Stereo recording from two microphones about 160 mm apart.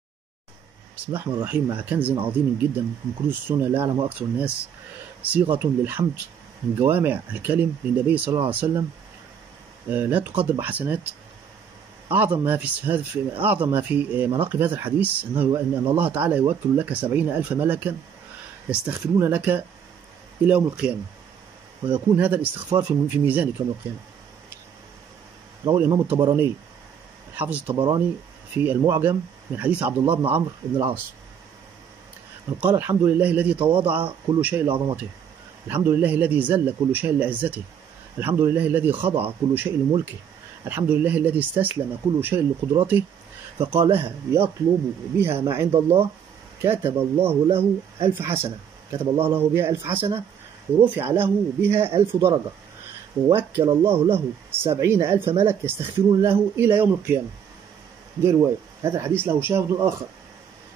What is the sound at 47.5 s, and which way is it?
Speech, 35° right (ahead or behind).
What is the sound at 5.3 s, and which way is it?
Speech, 10° right (ahead or behind).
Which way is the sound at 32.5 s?
10° right (ahead or behind).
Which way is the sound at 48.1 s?
15° right (ahead or behind).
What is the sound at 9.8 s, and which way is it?
Speech, 10° right (ahead or behind).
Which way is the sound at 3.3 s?
15° right (ahead or behind).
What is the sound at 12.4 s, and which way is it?
Speech, 10° right (ahead or behind).